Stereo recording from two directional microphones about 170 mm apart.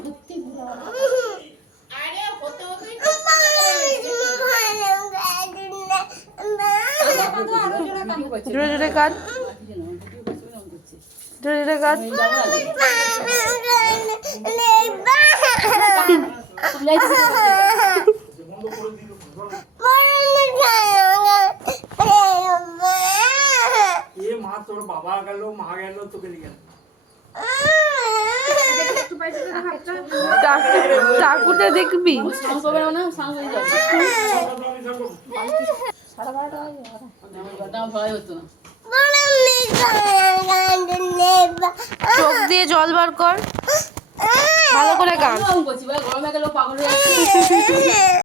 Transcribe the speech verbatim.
জোরে জোরে কাঁদ, জোরে জোরে কাঁদ। মা তোর বাবা গেল, মা গেল, তোকে গেল। ঠাকুরটা দেখবি চোখ দিয়ে জল বার কর, ভালো করে গান। গরমে গেল পাগল হয়ে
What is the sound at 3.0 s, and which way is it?
Baby cry, 15° left (ahead or behind).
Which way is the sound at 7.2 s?
35° left (ahead or behind).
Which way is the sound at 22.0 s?
10° left (ahead or behind).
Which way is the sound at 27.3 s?
15° left (ahead or behind).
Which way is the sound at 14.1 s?
25° left (ahead or behind).